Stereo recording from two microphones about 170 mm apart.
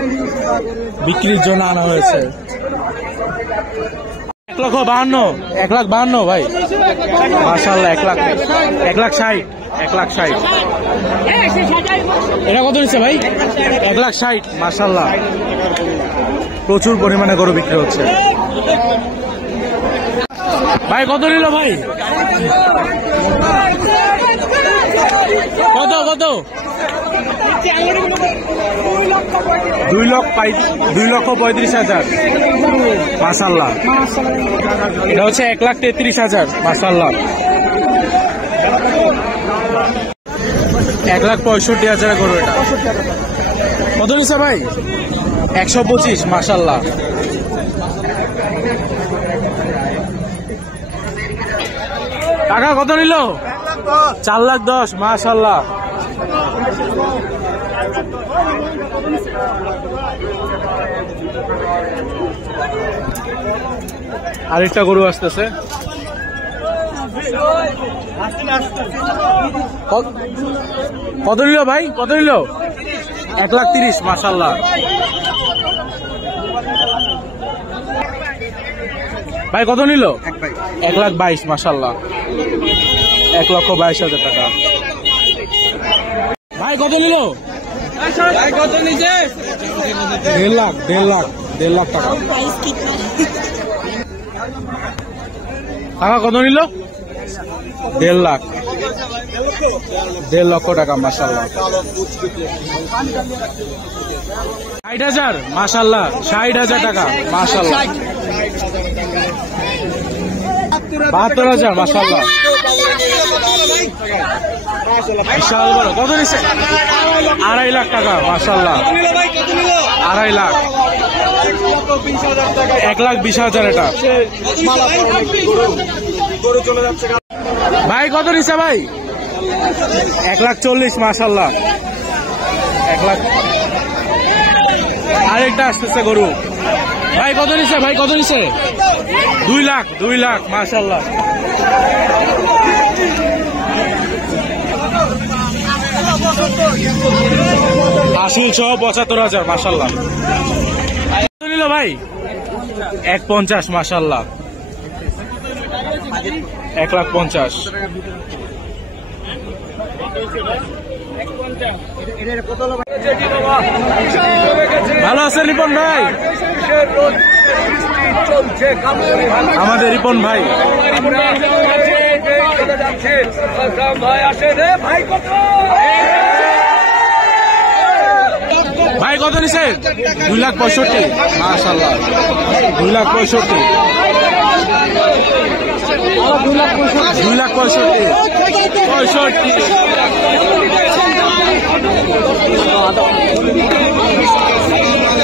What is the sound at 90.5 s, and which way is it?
Speech, 30° right (ahead or behind).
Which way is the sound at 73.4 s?
25° right (ahead or behind).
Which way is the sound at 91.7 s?
45° right (ahead or behind).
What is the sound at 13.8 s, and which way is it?
Speech, 30° left (ahead or behind).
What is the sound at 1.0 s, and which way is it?
Speech, 30° right (ahead or behind).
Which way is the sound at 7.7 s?
Centre (ahead or behind).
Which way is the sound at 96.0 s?
5° left (ahead or behind).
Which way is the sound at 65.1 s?
5° right (ahead or behind).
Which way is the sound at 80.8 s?
25° right (ahead or behind).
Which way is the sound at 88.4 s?
85° right.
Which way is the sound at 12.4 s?
50° left (ahead or behind).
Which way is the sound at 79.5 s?
10° right (ahead or behind).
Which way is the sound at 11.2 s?
75° left (ahead or behind).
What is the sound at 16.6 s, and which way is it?
Speech, 15° left (ahead or behind).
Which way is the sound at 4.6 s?
10° left (ahead or behind).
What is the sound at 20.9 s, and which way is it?
A man's voice, centre (ahead or behind).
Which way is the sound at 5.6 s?
25° left (ahead or behind).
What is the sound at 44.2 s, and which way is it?
Speech, 20° left (ahead or behind).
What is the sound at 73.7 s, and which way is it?
A man's voice, 15° right (ahead or behind).